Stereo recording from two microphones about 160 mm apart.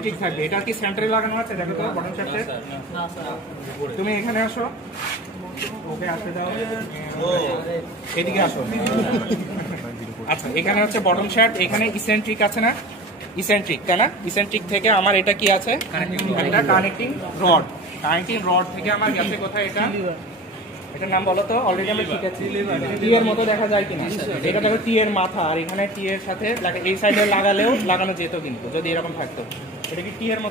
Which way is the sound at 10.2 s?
75° left (ahead or behind).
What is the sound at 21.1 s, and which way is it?
Speech, 70° left (ahead or behind).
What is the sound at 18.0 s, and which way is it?
Speech, 90° left.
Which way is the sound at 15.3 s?
55° left (ahead or behind).